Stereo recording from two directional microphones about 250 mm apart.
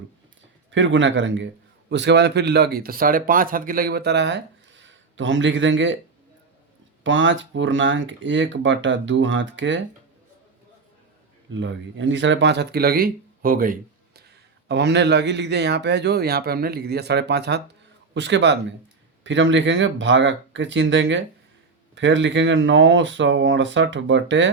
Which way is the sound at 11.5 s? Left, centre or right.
Right.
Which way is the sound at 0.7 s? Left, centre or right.
Right.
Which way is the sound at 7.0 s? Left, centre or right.
Right.